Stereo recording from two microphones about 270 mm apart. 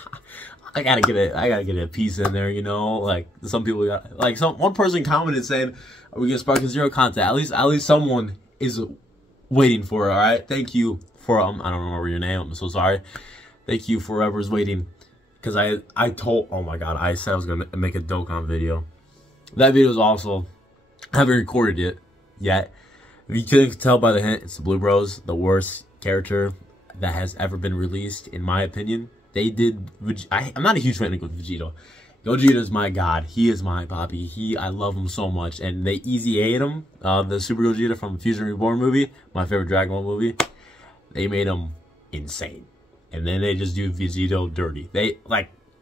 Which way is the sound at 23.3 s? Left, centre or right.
Centre.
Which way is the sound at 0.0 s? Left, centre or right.
Centre.